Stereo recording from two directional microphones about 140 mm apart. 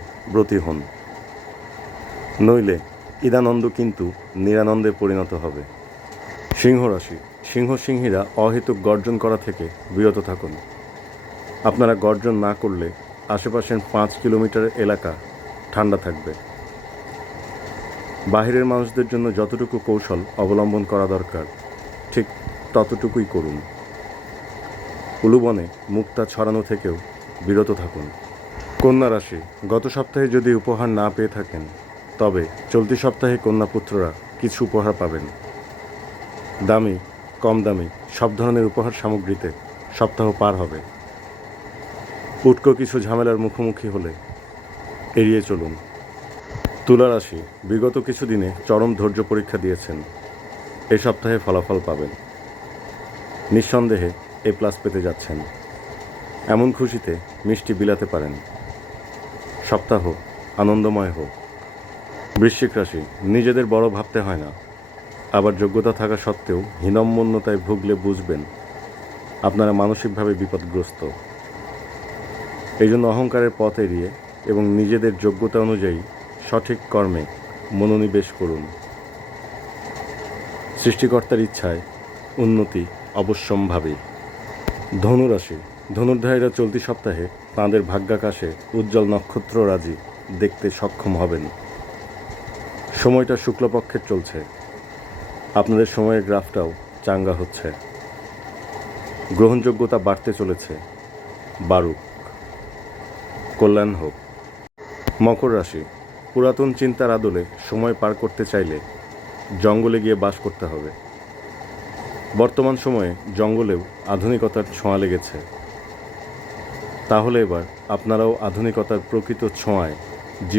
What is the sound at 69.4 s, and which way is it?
Speech, 15° right (ahead or behind).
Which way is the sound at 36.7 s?
10° right (ahead or behind).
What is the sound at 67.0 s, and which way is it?
Speech, 5° right (ahead or behind).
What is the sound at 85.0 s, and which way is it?
Speech, 10° right (ahead or behind).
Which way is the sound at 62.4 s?
10° right (ahead or behind).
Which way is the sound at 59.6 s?
15° right (ahead or behind).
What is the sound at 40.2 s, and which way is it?
Speech, 10° right (ahead or behind).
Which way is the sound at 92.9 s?
15° right (ahead or behind).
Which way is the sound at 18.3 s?
15° right (ahead or behind).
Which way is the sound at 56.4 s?
10° right (ahead or behind).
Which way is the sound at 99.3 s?
10° right (ahead or behind).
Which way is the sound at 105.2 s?
10° right (ahead or behind).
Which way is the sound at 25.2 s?
10° right (ahead or behind).